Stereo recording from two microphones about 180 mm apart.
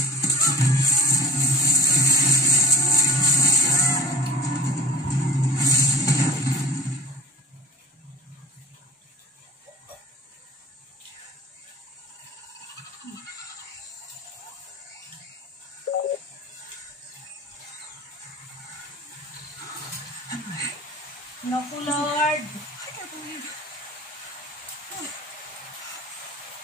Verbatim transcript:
Naku, Lord.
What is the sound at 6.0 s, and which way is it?
Vehicle, 20° left (ahead or behind).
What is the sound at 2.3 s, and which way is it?
Music, 15° left (ahead or behind).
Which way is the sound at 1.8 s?
20° left (ahead or behind).